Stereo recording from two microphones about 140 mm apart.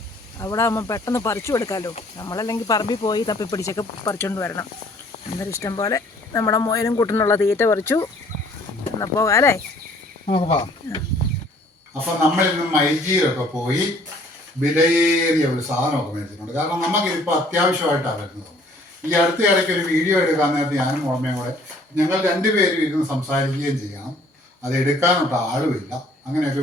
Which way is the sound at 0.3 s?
20° left (ahead or behind).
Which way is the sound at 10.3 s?
45° left (ahead or behind).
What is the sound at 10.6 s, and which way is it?
Speech, 30° left (ahead or behind).